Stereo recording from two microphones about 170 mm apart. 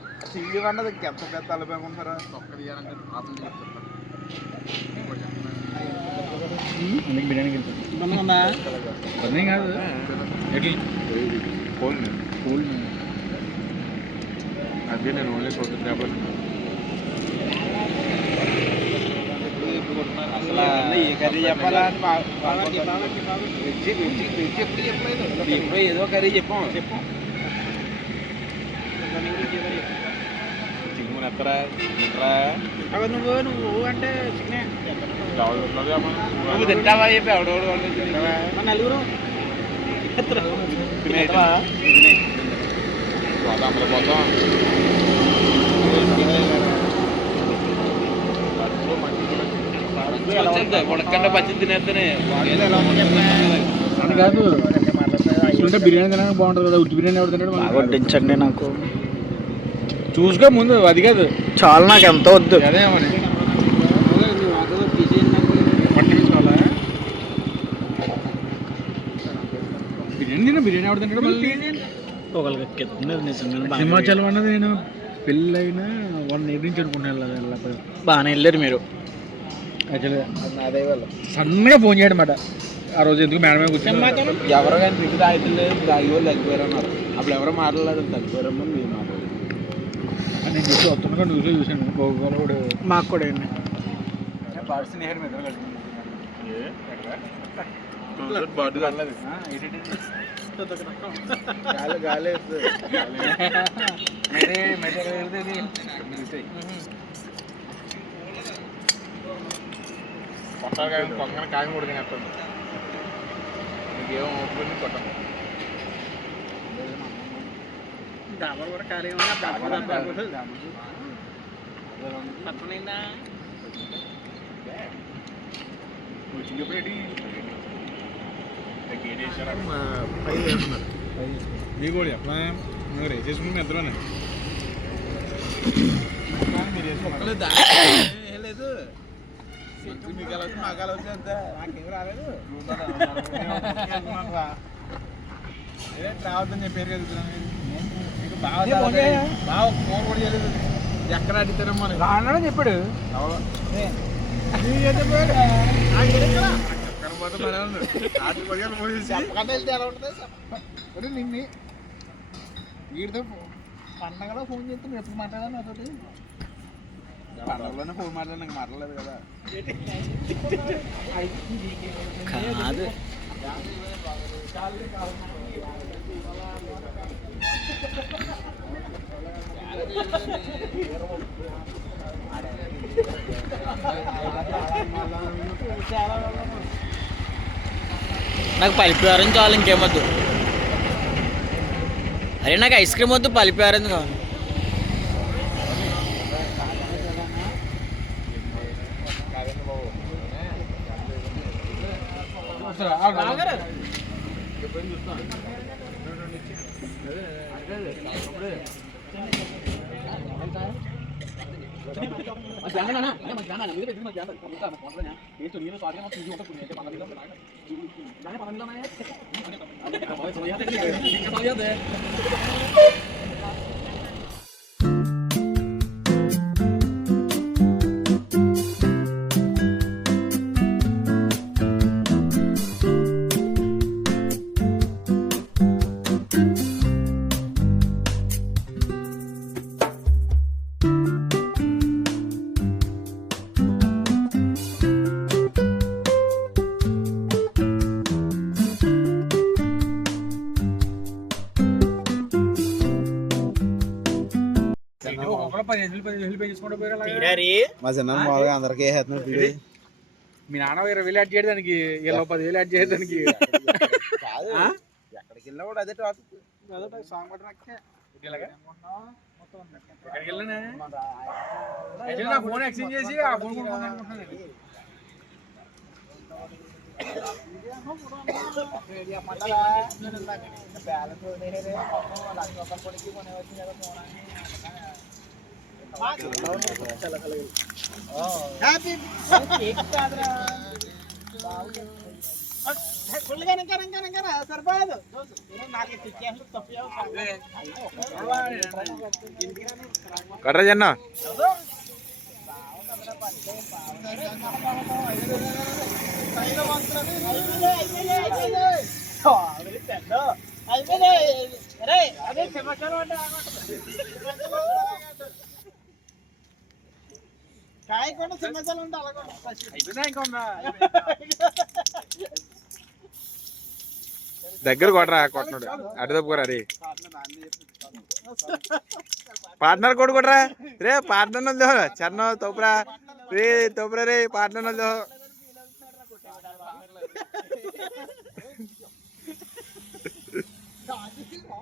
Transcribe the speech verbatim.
CM అన్నది ఎంత పెద్ద తలపేకుంటారా ఒక్క తీయాలంటే ఆసం చెప్తాను అందుకే బిర్యానీకి వెళ్తాను బన్నగా బన్నే కాదు ఎట్లా కోల్ కోల్ అదే నేను ఓన్లీ సోషల్ చేపలు అసలు ఏ కర్రీ చెప్పాలా ఇప్పుడు ఏదో కర్రీ చెప్పాం చెప్పాం చికెన్ ఎత్తరా తింటరా అవి నువ్వు నువ్వు అంటే చికెనే నువ్వు తింటావా చెప్పి ఎవడెవడు మన నలుగురు పోతాం పోతాం ఉడకంటే పచ్చి తినేస్తేనే అని కాదు అంటే బిర్యానీ తినడానికి బాగుంటుంది కదా ఉట్టి బిర్యానీ ఎవరు తిన్నాడు వడ్డించండి నాకు చూసుకో ముందు అది కాదు చాలా నాకు ఎంత వద్దు అదే బిర్యానీ తిన్నా బిర్యానీ ఎవరు తిన్నాడు మళ్ళీ ఒకరికి సింహాచలం అన్నది నేను పెళ్ళి అయినా వన్ ఇయర్ నుంచి అనుకుంటున్నాను బాగానే వెళ్ళారు మీరు యాక్చువల్గా అదే వాళ్ళు సన్నగా ఫోన్ చేయడం అన్నమాట ఆ రోజు ఎందుకు మేడమే కూర్చొని ఎవరో కానీ మీకు తాగుతలేదు తాగి వాళ్ళు తగ్గిపోయారు అన్నారు అప్పుడు ఎవరో మాట్లాడలేదు తగ్గిపోయారమ్మా మీరు మాట్లాడలేదు నేను చూసి వస్తున్నా న్యూస్లో చూసాను గోగోలు కూడా మాకు కూడా అండి పార్టీ నేహర్ మీద బాడు కాలేదు గాలి గాలి కొత్తగా కొంగన కాయం కూడా తినేస్తాను నీకేమో ఒప్పుకొని కొట్టను డాబర్ కూడా ఖాళీ ఉన్నా పక్కనైందా మీకు కూడా ఎట్లా నువ్వు రేస్ చేసుకుని ఎంతలోనే మీరు వేసుకోలేదు లేదు మీకు ఎలా వచ్చి మాకు ఎలా వచ్చేద్దా నాకేం రాలేదు అదే ట్రావెల్స్ అని చెప్పారు కదా మీకు బాగా బాగా ఫోన్ కూడా చేయలేదు ఎక్కడ అడిగితేనమ్మా రానని చెప్పాడు నిన్ను వీడితో పండగలో ఫోన్ చేస్తే నువ్వు ఎప్పుడు మాట్లాడాను నాతోటి పండగలోనే ఫోన్ మాట్లాడి నాకు మాట్లాడలేదు కదా కాదు నాకు పలిపేరం చాలు, ఇంకేమొద్దు. అరే నాకు ఐస్ క్రీమ్ వద్దు, పలిపేరం కావాలి. అందరికి మీ నాన్న ఇరవై వేలు యాడ్ చేయడానికి, ఇరవై పది వేలు యాడ్ చేయడానికి ఎక్కడికి వెళ్ళా కూడా అదే టాపిక్. ఫోన్ ఎక్స్చేంజ్ చేసి ఆ ఫోన్ సరిపోదు. కట్రజన్న అదే సమాచారం అంటే కాయకుండా సింహాచలం ఉంటే అలాగే దగ్గర కొట్టరా, కొట్టడు అటు తప్పుకోరా. రే పార్ట్నర్ కొడు కొట్టరా, రే పార్ట్నర్ వద్దు చర్ణ తోపురా, రే తోపురా, రే పార్ట్నర్ వద్దు.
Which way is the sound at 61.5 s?
15° right (ahead or behind).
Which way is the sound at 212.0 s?
25° right (ahead or behind).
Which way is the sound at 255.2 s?
45° right (ahead or behind).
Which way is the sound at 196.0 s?
55° left (ahead or behind).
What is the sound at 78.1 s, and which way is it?
Speech, 10° left (ahead or behind).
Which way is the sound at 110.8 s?
5° right (ahead or behind).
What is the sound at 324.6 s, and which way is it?
Speech, 10° left (ahead or behind).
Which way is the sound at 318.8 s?
40° left (ahead or behind).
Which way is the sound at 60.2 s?
20° right (ahead or behind).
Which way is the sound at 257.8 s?
40° right (ahead or behind).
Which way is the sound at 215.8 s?
40° right (ahead or behind).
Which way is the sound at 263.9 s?
50° right (ahead or behind).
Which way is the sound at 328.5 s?
55° left (ahead or behind).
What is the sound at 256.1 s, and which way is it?
A man's voice, 40° right (ahead or behind).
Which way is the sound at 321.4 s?
30° left (ahead or behind).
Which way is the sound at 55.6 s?
40° right (ahead or behind).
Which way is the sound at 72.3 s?
5° left (ahead or behind).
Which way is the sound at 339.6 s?
10° left (ahead or behind).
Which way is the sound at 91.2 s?
65° right (ahead or behind).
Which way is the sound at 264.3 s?
40° right (ahead or behind).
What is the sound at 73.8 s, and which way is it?
A man's voice, 80° right.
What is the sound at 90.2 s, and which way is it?
Vehicle, 20° right (ahead or behind).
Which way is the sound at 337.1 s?
70° left (ahead or behind).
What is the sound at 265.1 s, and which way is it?
Speech, 10° right (ahead or behind).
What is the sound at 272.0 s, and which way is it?
Speech, centre (ahead or behind).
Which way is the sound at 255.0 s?
30° right (ahead or behind).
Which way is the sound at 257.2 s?
Centre (ahead or behind).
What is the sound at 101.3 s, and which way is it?
Speech, 25° left (ahead or behind).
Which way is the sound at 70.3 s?
90° right.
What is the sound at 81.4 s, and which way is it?
Speech, 55° right (ahead or behind).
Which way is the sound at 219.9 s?
35° right (ahead or behind).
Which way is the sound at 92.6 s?
10° right (ahead or behind).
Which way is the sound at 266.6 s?
70° left (ahead or behind).